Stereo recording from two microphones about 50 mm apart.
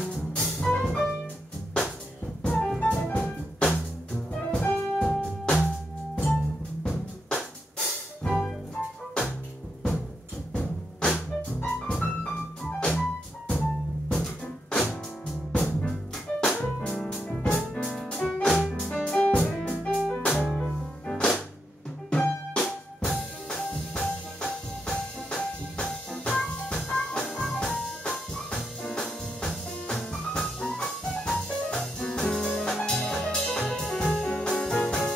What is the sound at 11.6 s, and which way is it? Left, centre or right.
Music, left.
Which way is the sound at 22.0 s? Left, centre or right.
Centre.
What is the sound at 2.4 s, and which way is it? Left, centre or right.
Music, centre.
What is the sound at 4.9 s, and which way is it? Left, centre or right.
Music, centre.